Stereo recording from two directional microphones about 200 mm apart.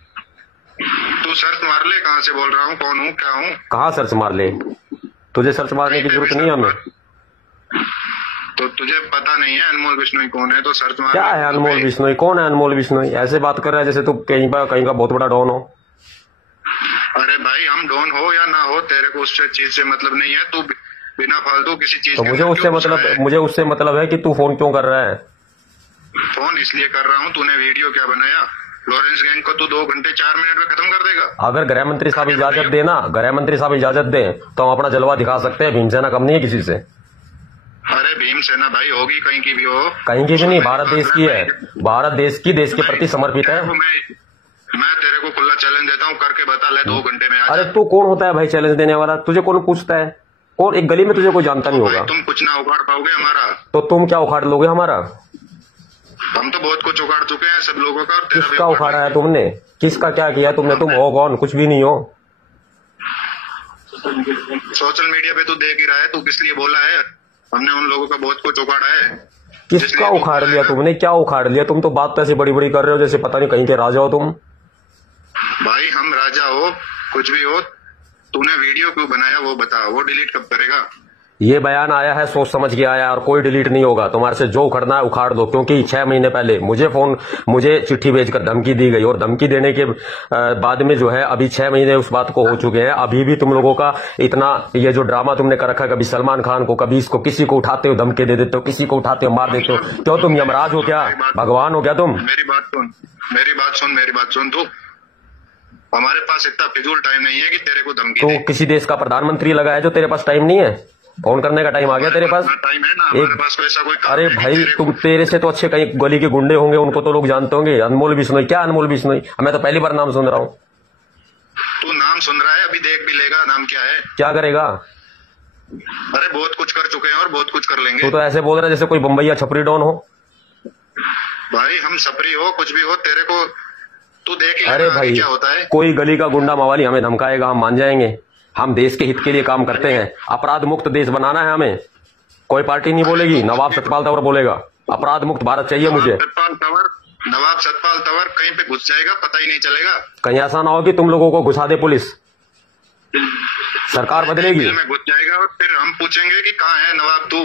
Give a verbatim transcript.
तू सर्च मार ले, कहाँ से बोल रहा हूँ, कौन हूँ, क्या हूँ। कहाँ सर्च मार ले, तुझे सर्च मारने की जरूरत नहीं है हमें। तो तुझे पता नहीं है अनमोल बिश्नोई कौन है, तो सर्च मार। क्या है अनमोल बिश्नोई, कौन है अनमोल बिश्नोई? ऐसे बात कर रहा है जैसे तू कहीं का कहीं का बहुत बड़ा डॉन हो। अरे भाई हम डॉन हो या ना हो, तेरे को उस चीज से मतलब नहीं है, तू बिना फालतू किसी चीज। तो मुझे उससे मतलब मुझे उससे मतलब है कि तू फोन क्यों कर रहा है? फोन इसलिए कर रहा हूँ, तूने वीडियो क्या बनाया, लॉरेंस गैंग को तू दो घंटे चार मिनट में खत्म कर देगा। अगर गृह मंत्री साहब इजाजत देना, गृह मंत्री साहब इजाजत दें तो हम अपना जलवा दिखा सकते हैं। भीमसेना कम नहीं है किसी से। अरे भीमसेना भाई होगी कहीं की भी हो, कहीं की भी नहीं, भारत देश की है, भारत देश की, देश के प्रति समर्पित है। मैं तेरे को खुला चैलेंज देता हूँ, करके बता ले दो घंटे में। अरे तू कौन होता है भाई चैलेंज देने वाला? तुझे कौन पूछता है? और एक गली में तुझे कोई जानता नहीं होगा। तुम कुछ ना उखाड़ पाओगे हमारा। तो तुम क्या उखाड़ लोगे हमारा? हम तो बहुत कुछ उखाड़ चुके हैं सब लोगों का। किसका उखाड़ा है तुमने? किसका क्या किया तुमने? तुम हो कौन? कुछ भी नहीं हो। सोशल मीडिया पे तू देख ही रहा है, तू किस लिए बोला है? हमने उन लोगों का बहुत कुछ उखाड़ा है। किसका उखाड़ लिया तुमने? क्या उखाड़ लिया? तुम तो बात तो ऐसी बड़ी बड़ी कर रहे हो जैसे पता नहीं कहीं के राजा हो तुम। भाई हम राजा हो कुछ भी हो, तूने वीडियो क्यों बनाया वो बता, वो डिलीट कब करेगा? ये बयान आया है सोच समझ के आया और कोई डिलीट नहीं होगा। तुम्हारे से जो उखड़ना है उखाड़ दो, क्योंकि छह महीने पहले मुझे फोन मुझे चिट्ठी भेजकर धमकी दी गई और धमकी देने के बाद में जो है अभी छह महीने उस बात को हो चुके हैं। अभी भी तुम लोगों का इतना ये जो ड्रामा तुमने कर रखा है, कभी सलमान खान को, कभी इसको, किसी को उठाते हो धमकी दे देते हो, किसी को उठाते हो मार देते हो। क्यों तुम यमराज हो क्या? भगवान हो क्या तुम? मेरी बात सुन, मेरी बात सुन, मेरी बात सुन। तू हमारे पास इतना फिजूल टाइम नहीं है कि तेरे को धमकी। तो किसी देश का प्रधानमंत्री लगा है जो तेरे पास टाइम नहीं है? फोन करने का टाइम आ गया तेरे पास? टाइम है ना, एक पास ऐसा कोई। अरे भाई तुम, तेरे से तो अच्छे कहीं गली के गुंडे होंगे, उनको तो लोग जानते होंगे। अनमोल बिश्नोई, क्या अनमोल बिश्नोई? मैं तो पहली बार नाम सुन रहा हूँ। तू नाम सुन रहा है, अभी देख भी लेगा नाम क्या है। क्या करेगा? अरे बहुत कुछ कर चुके हैं और बहुत कुछ कर लेंगे। तू तो ऐसे बोल रहा है जैसे कोई बम्बईया छपरी डॉन हो। भाई हम छपरी हो कुछ भी हो, तेरे को तू देख। अरे भाई क्या होता है, कोई गली का गुंडा मवाली हमें धमकाएगा हम मान जाएंगे। हम देश के हित के लिए काम करते हैं, अपराध मुक्त देश बनाना है हमें। कोई पार्टी नहीं बोलेगी, नवाब सतपाल तंवर बोलेगा अपराध मुक्त भारत चाहिए मुझे। नवाब सतपाल तंवर कहीं पे घुस जाएगा पता ही नहीं चलेगा। कहीं ऐसा ना हो कि तुम लोगों को घुसा दे पुलिस, सरकार बदलेगी में घुस जाएगा और फिर हम पूछेंगे कि कहाँ है नवाब तू।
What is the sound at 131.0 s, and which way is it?
Speech, 40° left (ahead or behind).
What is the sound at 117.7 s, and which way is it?
Speech, 10° right (ahead or behind).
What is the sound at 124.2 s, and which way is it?
A man's voice, 10° right (ahead or behind).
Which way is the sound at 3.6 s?
Centre (ahead or behind).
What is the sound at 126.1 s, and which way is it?
Speech, 40° left (ahead or behind).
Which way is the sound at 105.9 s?
40° left (ahead or behind).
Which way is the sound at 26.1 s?
40° left (ahead or behind).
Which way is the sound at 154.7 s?
40° left (ahead or behind).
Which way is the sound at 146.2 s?
40° left (ahead or behind).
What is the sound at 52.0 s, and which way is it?
A man's voice, 40° left (ahead or behind).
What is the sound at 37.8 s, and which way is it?
A man's voice, 40° left (ahead or behind).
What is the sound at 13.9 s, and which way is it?
Speech, 5° right (ahead or behind).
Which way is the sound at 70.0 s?
Centre (ahead or behind).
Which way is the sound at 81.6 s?
10° right (ahead or behind).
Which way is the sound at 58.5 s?
15° right (ahead or behind).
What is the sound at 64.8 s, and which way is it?
A man's voice, 40° left (ahead or behind).